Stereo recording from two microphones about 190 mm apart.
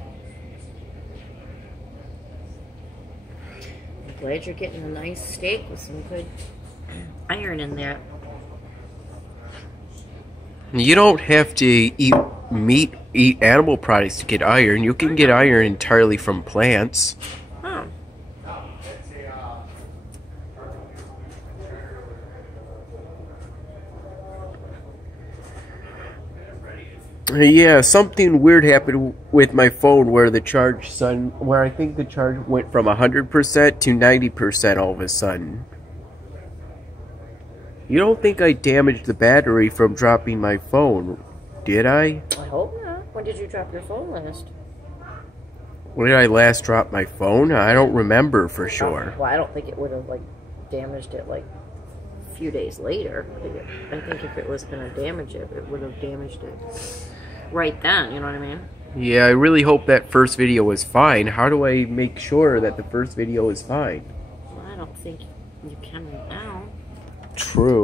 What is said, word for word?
I'm glad you're getting a nice steak with some good iron in there. You don't have to eat meat, eat animal products to get iron. You can get iron entirely from plants. Huh. Yeah, something weird happened with my phone where the charge sudden, where I think the charge went from one hundred percent to ninety percent all of a sudden. You don't think I damaged the battery from dropping my phone, did I? I hope not. When did you drop your phone last? When did I last drop my phone? I don't remember for sure. Well, I don't think it would have, like, damaged it, like, a few days later. I think if it was going to damage it, it would have damaged it right then, you know what I mean? Yeah, I really hope that first video was fine. How do I make sure that the first video is fine? Well, I don't think you can now. True.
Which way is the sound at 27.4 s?
20° left (ahead or behind).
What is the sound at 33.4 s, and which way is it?
Speech, 15° left (ahead or behind).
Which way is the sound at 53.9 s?
5° left (ahead or behind).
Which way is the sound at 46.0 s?
15° left (ahead or behind).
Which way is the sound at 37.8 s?
5° left (ahead or behind).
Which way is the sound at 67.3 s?
30° left (ahead or behind).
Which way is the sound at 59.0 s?
Centre (ahead or behind).